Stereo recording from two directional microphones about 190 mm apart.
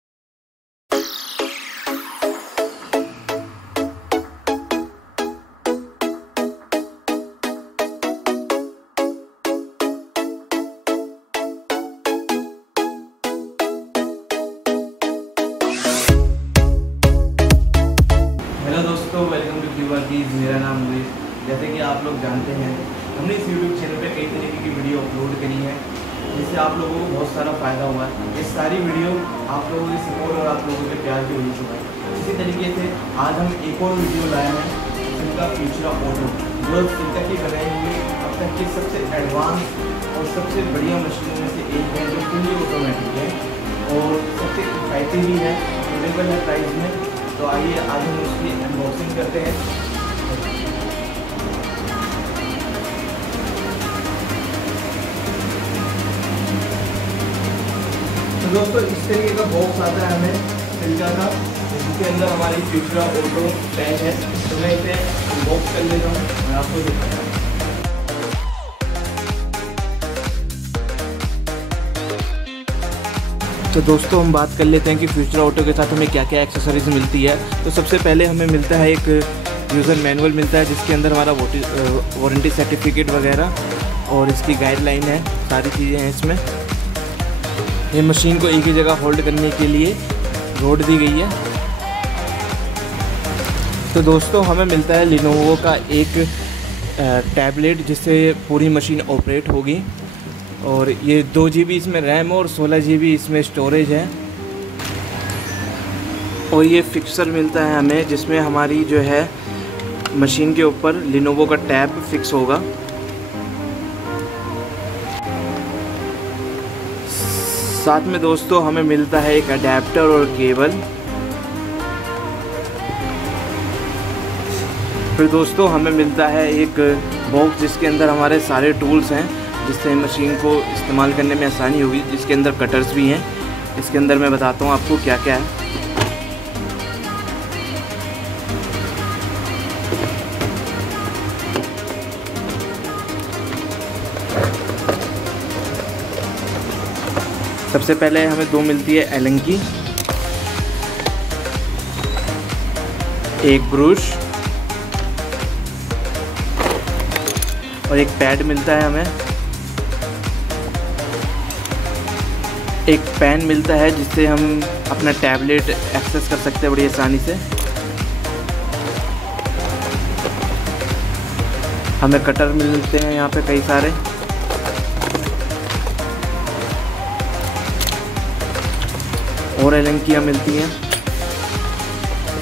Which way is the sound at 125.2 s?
5° right (ahead or behind).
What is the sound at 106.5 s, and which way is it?
Speech, centre (ahead or behind).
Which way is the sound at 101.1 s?
40° right (ahead or behind).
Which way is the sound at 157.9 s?
5° left (ahead or behind).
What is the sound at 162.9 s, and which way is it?
Speech, 5° left (ahead or behind).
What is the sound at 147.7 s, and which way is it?
Speech, 5° left (ahead or behind).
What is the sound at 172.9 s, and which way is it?
Speech, 20° left (ahead or behind).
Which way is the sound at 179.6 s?
Centre (ahead or behind).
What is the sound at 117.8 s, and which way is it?
Speech, 5° right (ahead or behind).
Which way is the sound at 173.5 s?
Centre (ahead or behind).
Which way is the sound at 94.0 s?
20° right (ahead or behind).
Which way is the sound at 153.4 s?
5° left (ahead or behind).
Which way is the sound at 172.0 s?
5° left (ahead or behind).